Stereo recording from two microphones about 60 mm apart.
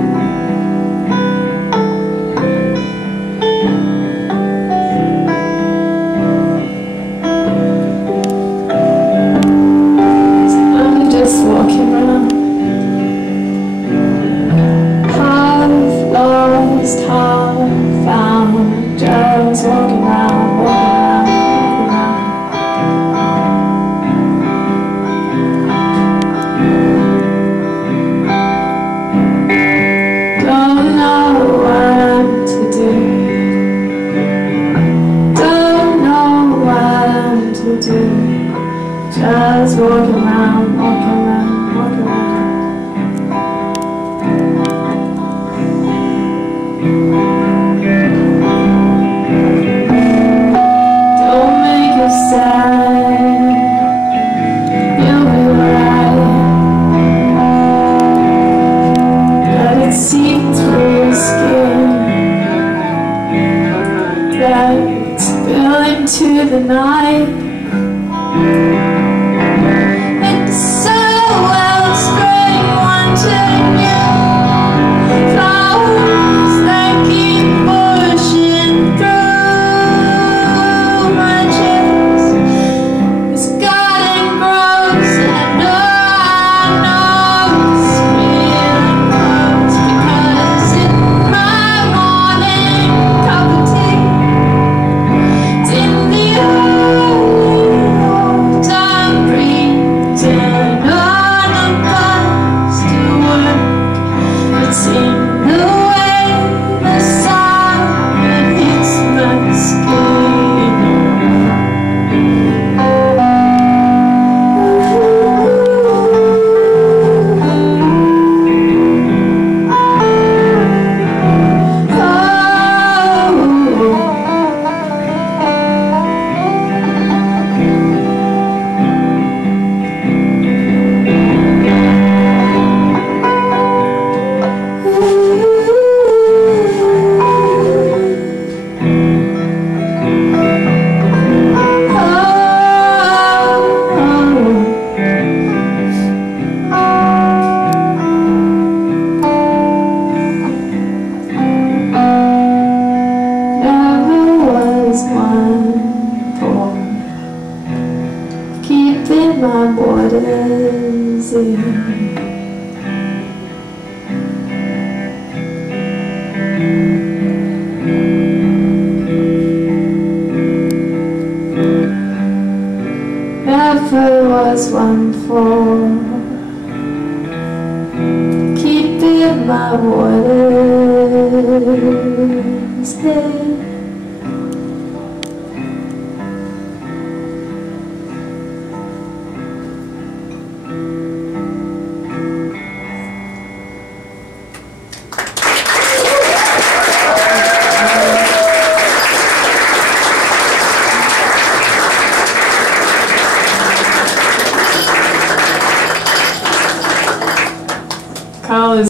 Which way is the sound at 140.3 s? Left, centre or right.
Centre.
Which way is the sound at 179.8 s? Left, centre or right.
Centre.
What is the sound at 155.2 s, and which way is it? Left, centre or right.
Music, right.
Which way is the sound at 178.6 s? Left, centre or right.
Right.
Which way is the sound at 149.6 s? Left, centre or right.
Centre.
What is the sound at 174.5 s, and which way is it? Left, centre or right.
Music, right.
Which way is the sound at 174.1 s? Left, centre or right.
Centre.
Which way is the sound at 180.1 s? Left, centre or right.
Centre.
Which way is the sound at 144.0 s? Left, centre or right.
Centre.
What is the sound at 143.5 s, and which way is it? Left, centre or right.
Music, centre.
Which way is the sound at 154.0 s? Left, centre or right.
Centre.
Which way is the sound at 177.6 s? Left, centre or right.
Centre.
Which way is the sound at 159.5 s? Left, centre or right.
Centre.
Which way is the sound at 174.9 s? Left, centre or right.
Centre.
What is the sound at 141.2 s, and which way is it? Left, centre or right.
Music, centre.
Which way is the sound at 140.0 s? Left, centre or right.
Centre.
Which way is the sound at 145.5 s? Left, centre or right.
Centre.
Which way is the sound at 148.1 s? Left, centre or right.
Centre.